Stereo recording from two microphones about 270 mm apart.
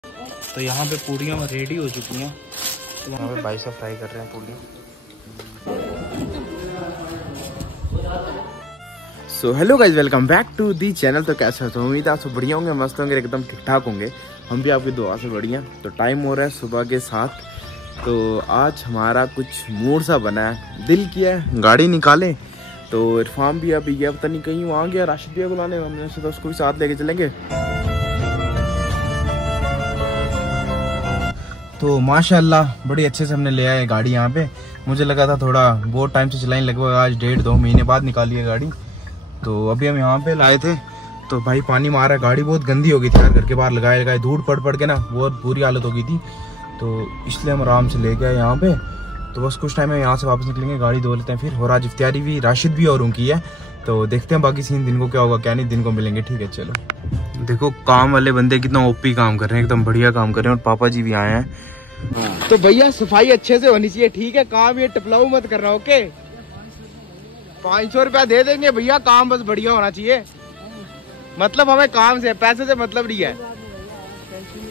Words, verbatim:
तो यहाँ पे पूड़ियाँ रेडी हो चुकी हैं। तो यहाँ पे भाई साहब फ्राई कर रहे हैं पूड़ियाँ। So hello guys, welcome back to the channel. तो कैसे हो? तो उम्मीद है आप सब बढ़िया होंगे, मस्त होंगे, एकदम ठीक ठाक होंगे। हम भी आपकी दुआ से बढ़िया। तो टाइम हो रहा है सुबह के साथ। तो आज हमारा कुछ मूड सा बना है, दिल किया है गाड़ी निकालें। तो इरफान भी अभी गया, पता नहीं कहीं वहाँ गया, राशिद भैया बुलाने, हमने सोचा उसको भी साथ लेके चलेंगे। तो माशाल्लाह बड़ी अच्छे से हमने ले आए गाड़ी यहाँ पे। मुझे लगा था थोड़ा बहुत टाइम से चलाएं, लगभग आज डेढ़ दो महीने बाद निकाली है गाड़ी। तो अभी हम यहाँ पे लाए थे तो भाई पानी मारा, गाड़ी बहुत गंदी हो गई थी यार, घर के बाहर लगाए लगाए धूल पड़ पड़ के ना बहुत बुरी हालत हो गई थी। तो इसलिए हम आराम से ले गए यहाँ पे। तो बस कुछ टाइम में यहाँ से वापस निकलेंगे, गाड़ी धो लेते हैं फिर। और आज इफ्तियारी भी राशिद भी और उनकी है, तो देखते हैं बाकी सीन दिन को क्या होगा क्या नहीं, दिन को मिलेंगे। ठीक है चलो। देखो काम वाले बंदे कितना ओपी काम कर रहे हैं, एकदम बढ़िया काम कर रहे हैं। और पापा जी भी आए हैं। तो भैया सफाई अच्छे से होनी चाहिए, ठीक है? काम ये टपलाऊ मत करना, ओके? पाँच सौ रुपया दे देंगे भैया, काम बस बढ़िया होना चाहिए। मतलब हमें काम से पैसे से मतलब नहीं है।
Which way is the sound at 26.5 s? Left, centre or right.
Centre.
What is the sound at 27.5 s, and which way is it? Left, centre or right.
Music, centre.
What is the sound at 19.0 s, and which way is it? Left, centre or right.
Speech, centre.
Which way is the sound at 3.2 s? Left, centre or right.
Centre.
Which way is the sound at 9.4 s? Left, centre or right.
Centre.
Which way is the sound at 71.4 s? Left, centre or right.
Centre.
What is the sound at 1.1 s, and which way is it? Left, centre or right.
Speech, centre.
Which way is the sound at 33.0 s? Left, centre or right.
Centre.